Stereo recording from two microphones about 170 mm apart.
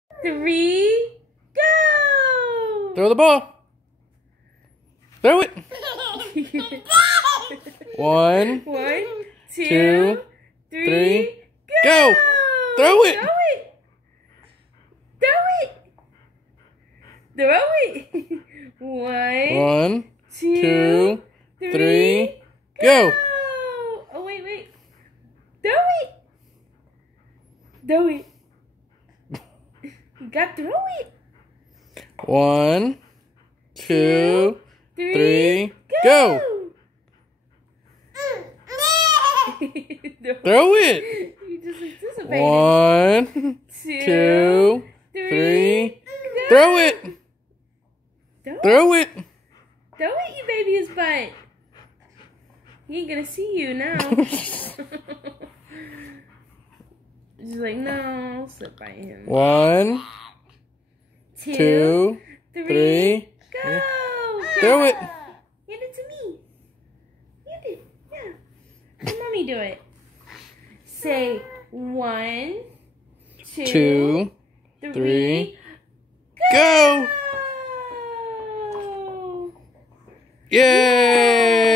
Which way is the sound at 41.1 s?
50° right (ahead or behind).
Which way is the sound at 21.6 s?
Centre (ahead or behind).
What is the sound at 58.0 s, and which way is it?
Speech, 65° right (ahead or behind).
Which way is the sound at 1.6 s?
50° right (ahead or behind).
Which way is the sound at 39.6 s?
85° right.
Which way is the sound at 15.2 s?
50° right (ahead or behind).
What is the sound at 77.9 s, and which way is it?
Siren, 55° right (ahead or behind).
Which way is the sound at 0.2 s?
50° right (ahead or behind).